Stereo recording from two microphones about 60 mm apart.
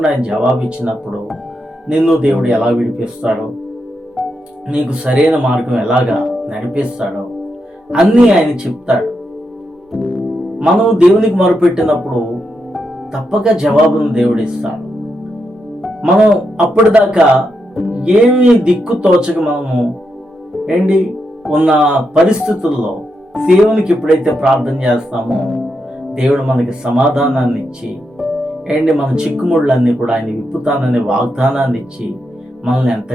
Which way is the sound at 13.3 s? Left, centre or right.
Centre.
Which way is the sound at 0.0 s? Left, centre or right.
Centre.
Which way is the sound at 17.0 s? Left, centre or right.
Centre.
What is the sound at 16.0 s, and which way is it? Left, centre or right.
Speech, centre.